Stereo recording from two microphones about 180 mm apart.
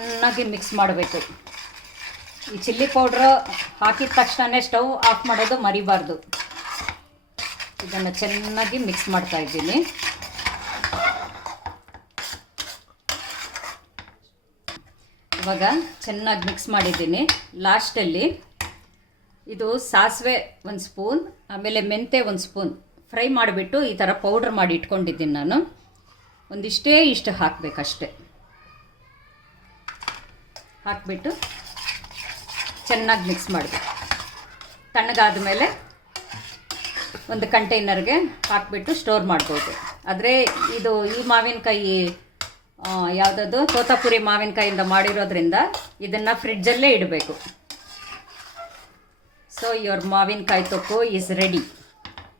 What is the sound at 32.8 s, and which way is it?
Speech, 15° right (ahead or behind).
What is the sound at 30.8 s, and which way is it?
Speech, 15° right (ahead or behind).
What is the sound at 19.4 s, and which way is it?
Speech, 15° right (ahead or behind).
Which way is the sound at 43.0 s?
20° right (ahead or behind).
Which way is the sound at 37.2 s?
15° right (ahead or behind).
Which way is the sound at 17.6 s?
20° right (ahead or behind).